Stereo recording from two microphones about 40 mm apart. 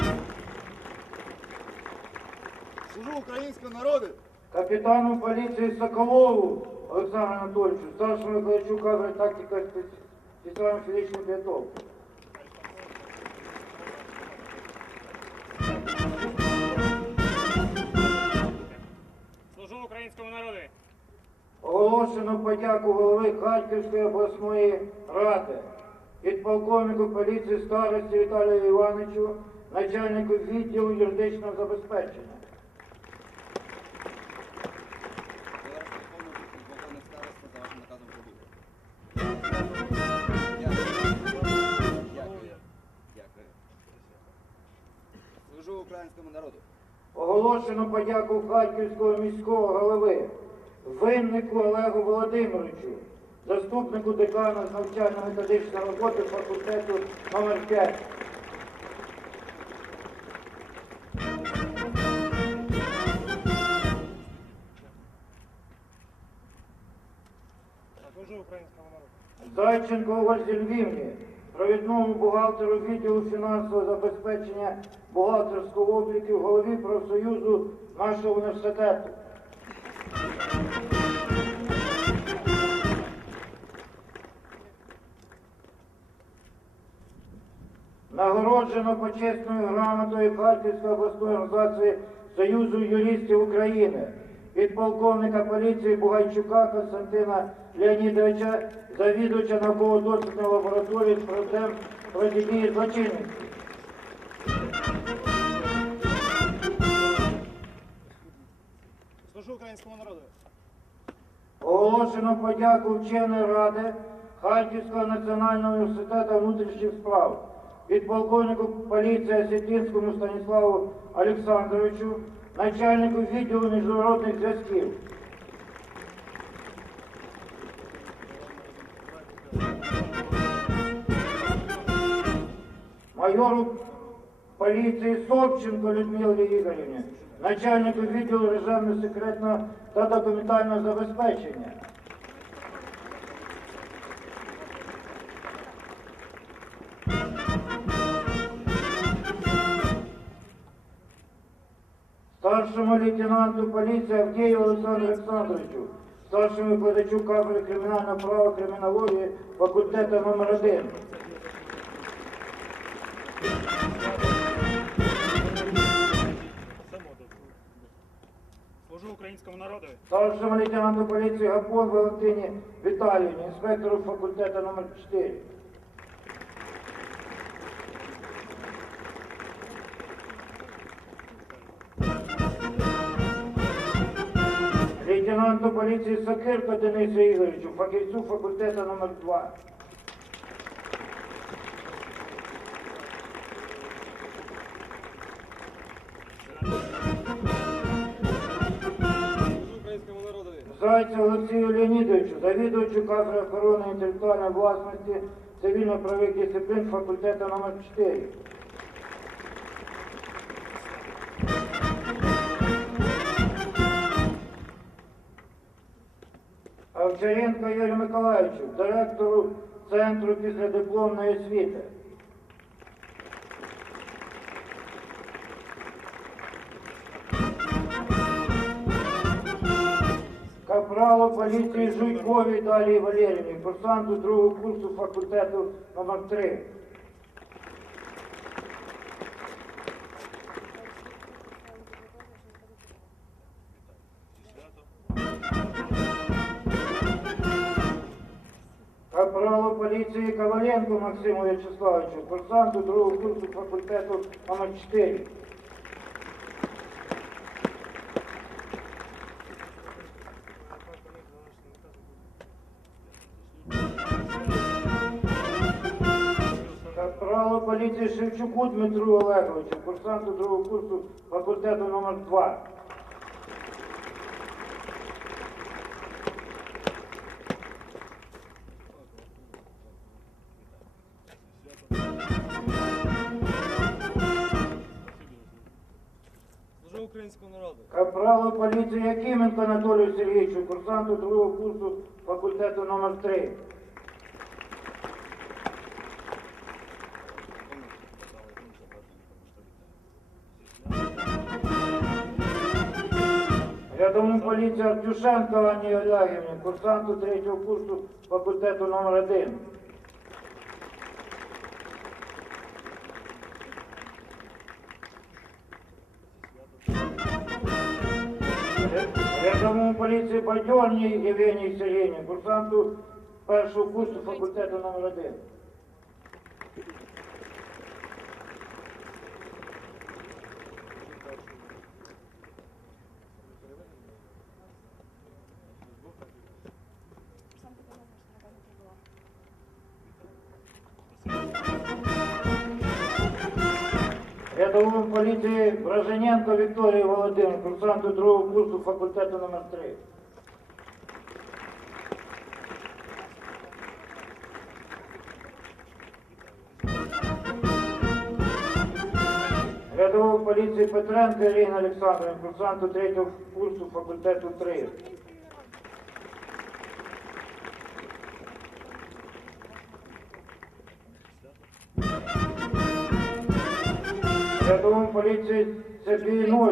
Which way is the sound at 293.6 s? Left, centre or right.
Left.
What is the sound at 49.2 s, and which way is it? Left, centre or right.
A man's voice, centre.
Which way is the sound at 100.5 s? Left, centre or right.
Left.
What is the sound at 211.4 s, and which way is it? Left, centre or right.
Music, centre.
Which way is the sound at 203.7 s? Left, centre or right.
Centre.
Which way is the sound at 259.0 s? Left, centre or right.
Left.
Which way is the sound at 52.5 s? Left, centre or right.
Centre.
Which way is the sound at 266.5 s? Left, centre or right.
Centre.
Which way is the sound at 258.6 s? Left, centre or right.
Left.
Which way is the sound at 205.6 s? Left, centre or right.
Centre.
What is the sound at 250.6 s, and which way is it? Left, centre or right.
A man's voice, centre.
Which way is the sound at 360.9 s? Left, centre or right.
Centre.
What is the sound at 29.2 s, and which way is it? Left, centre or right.
A man's voice, centre.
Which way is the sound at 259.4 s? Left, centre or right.
Centre.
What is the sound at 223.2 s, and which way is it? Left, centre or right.
Engine, left.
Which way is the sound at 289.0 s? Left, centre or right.
Centre.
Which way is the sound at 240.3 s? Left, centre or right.
Left.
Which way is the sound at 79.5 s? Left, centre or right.
Left.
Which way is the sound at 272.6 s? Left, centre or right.
Centre.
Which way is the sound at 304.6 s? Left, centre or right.
Centre.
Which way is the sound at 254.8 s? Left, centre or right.
Left.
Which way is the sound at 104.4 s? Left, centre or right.
Centre.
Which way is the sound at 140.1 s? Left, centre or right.
Centre.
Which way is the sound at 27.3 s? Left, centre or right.
Centre.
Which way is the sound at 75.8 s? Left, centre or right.
Centre.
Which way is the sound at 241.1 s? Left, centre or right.
Left.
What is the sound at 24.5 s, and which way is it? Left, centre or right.
Speech, centre.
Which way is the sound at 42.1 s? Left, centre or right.
Centre.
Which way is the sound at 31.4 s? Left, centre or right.
Centre.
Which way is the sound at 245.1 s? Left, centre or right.
Centre.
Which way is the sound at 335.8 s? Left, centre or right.
Centre.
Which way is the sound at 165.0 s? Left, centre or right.
Left.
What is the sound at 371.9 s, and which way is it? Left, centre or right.
Brass instrument, centre.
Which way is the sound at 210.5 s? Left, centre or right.
Left.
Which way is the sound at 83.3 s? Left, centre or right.
Left.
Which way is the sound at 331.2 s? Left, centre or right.
Left.